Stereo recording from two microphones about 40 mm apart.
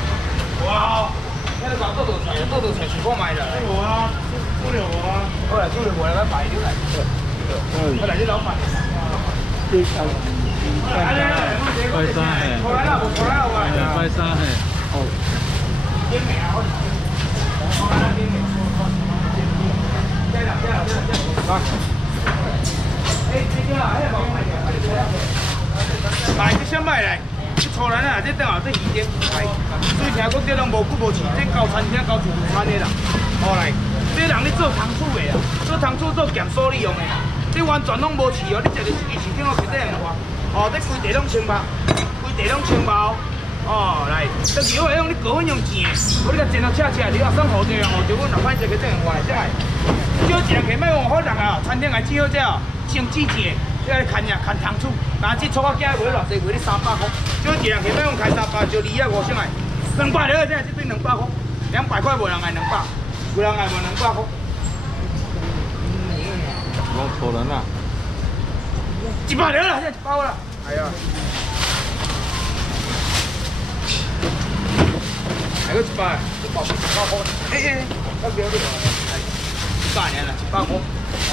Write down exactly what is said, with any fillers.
哇！那个搞豆豆菜，豆豆菜是我买的。有啊，猪柳啊。后来猪柳我来买一点来。嗯。后来就老板。对啊。拜山嘿。过来了，过来了，我。拜山嘿。哦。点名啊！我来点名。加两加两加两加两。啊。哎，这个啊，那个我买的。买这想买来。 初来啊，这等下这鱼点来，所以听讲这拢无久无去，这搞餐厅搞自助餐的啦。好来，这人咧做糖醋的啊，做糖醋做咸酥利用的啦，这完全拢无去哦，你食着一支市顶哦，绝对人看。哦，这规地拢清白，规地拢清白哦。哦，来，这油的用你高粉用煎，我你甲煎到赤赤的，啊，送好这样哦，就阮若歹势，绝对人看的，这来。少一人客莫换好人啊，餐厅来煮好这哦，先煮煎。 你来看呀，看糖醋，但这醋啊，价卖偌济，卖你三百块。少一人客要用开三百，就二啊五上来，两百了，这这边两百块，两百块无人爱两百，有人爱无两百块。我错人啦，一百了啦，这一百啦，哎呀，还有一百，一百一百块，哎哎，要不要你？一百年了，一百块。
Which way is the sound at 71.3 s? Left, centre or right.
Right.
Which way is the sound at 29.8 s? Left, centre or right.
Centre.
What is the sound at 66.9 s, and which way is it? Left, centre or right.
Speech, right.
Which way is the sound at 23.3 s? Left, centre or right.
Centre.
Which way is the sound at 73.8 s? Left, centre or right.
Centre.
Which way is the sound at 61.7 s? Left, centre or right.
Centre.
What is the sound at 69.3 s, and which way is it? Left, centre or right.
Speech, right.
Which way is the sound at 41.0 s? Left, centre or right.
Centre.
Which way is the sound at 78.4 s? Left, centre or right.
Right.